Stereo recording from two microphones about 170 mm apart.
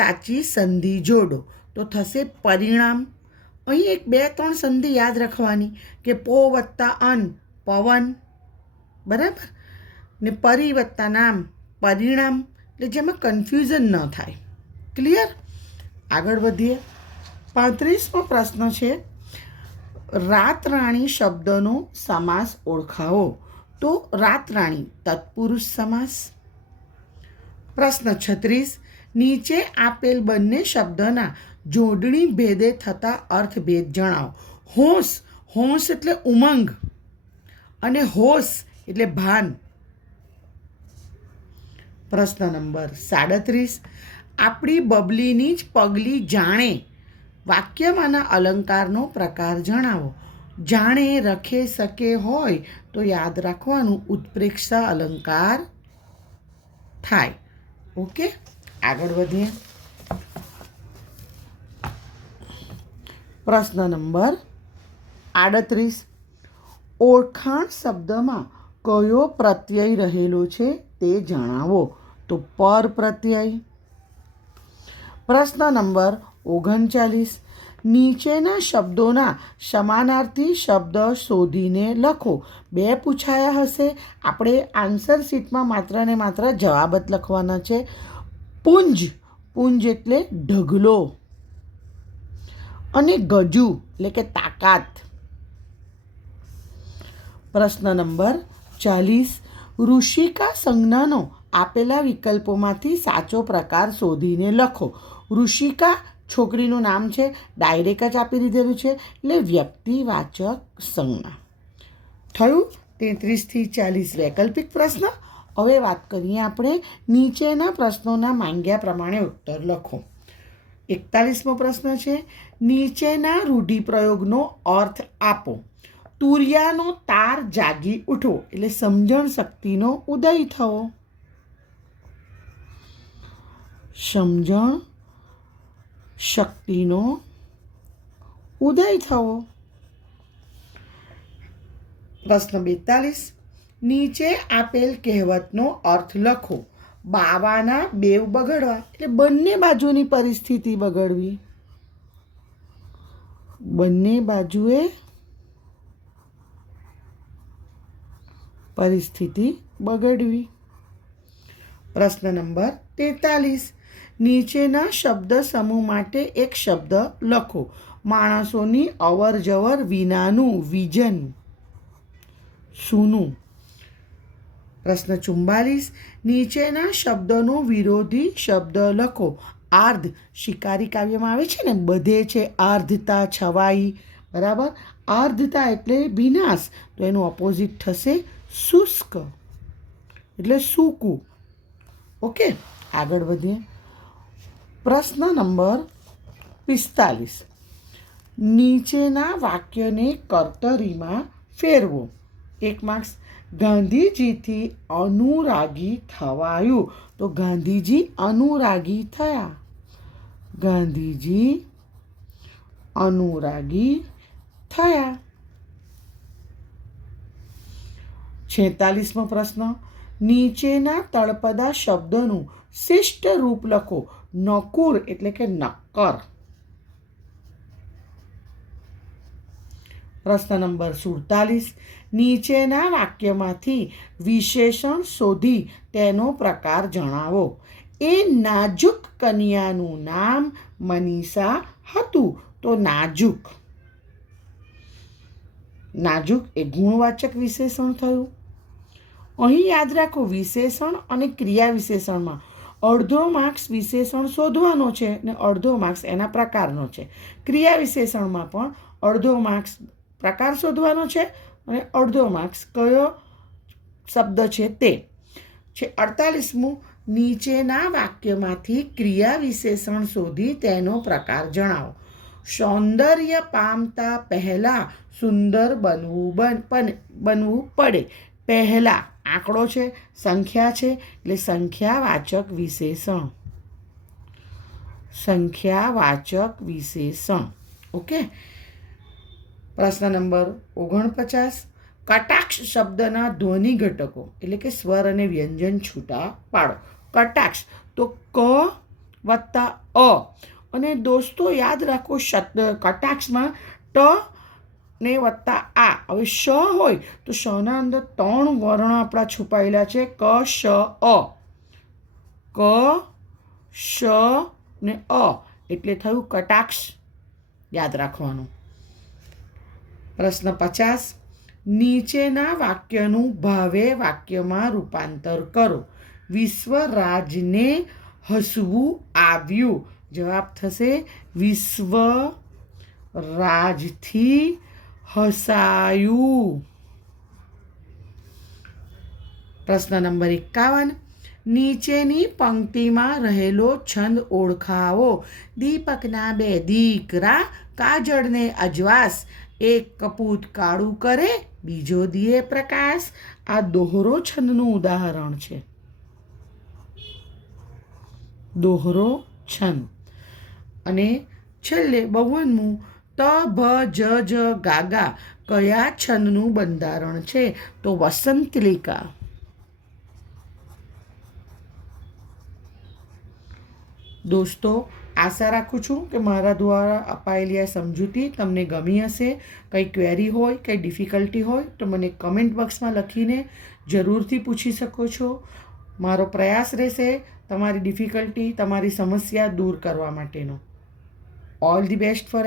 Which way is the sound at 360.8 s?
60° left (ahead or behind).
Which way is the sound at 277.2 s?
50° left (ahead or behind).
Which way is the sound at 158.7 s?
35° left (ahead or behind).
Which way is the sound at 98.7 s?
35° left (ahead or behind).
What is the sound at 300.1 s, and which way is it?
Speech, 45° left (ahead or behind).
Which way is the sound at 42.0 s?
55° left (ahead or behind).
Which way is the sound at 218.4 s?
35° left (ahead or behind).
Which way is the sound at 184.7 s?
40° left (ahead or behind).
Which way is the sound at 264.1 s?
45° left (ahead or behind).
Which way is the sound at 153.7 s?
35° left (ahead or behind).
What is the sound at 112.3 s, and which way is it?
Speech, 45° left (ahead or behind).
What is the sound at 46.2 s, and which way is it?
Speech, 55° left (ahead or behind).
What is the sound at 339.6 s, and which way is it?
A woman's voice, 55° left (ahead or behind).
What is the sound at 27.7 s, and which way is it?
A woman's voice, 55° left (ahead or behind).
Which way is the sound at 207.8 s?
35° left (ahead or behind).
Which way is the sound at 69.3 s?
30° left (ahead or behind).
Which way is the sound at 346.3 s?
55° left (ahead or behind).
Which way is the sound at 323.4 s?
55° left (ahead or behind).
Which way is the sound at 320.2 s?
55° left (ahead or behind).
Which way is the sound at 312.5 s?
45° left (ahead or behind).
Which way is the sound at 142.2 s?
60° left (ahead or behind).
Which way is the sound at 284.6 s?
45° left (ahead or behind).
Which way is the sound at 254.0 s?
40° left (ahead or behind).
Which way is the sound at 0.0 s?
55° left (ahead or behind).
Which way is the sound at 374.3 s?
50° left (ahead or behind).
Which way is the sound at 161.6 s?
50° left (ahead or behind).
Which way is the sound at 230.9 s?
40° left (ahead or behind).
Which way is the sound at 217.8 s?
35° left (ahead or behind).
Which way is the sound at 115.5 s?
35° left (ahead or behind).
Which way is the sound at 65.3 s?
25° left (ahead or behind).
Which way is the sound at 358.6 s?
45° left (ahead or behind).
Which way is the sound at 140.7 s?
45° left (ahead or behind).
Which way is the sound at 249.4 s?
40° left (ahead or behind).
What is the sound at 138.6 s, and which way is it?
Speech, 35° left (ahead or behind).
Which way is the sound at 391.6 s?
55° left (ahead or behind).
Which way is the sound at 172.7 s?
40° left (ahead or behind).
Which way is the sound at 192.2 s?
50° left (ahead or behind).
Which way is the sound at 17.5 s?
45° left (ahead or behind).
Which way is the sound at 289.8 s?
55° left (ahead or behind).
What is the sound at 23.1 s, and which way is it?
Speech, 50° left (ahead or behind).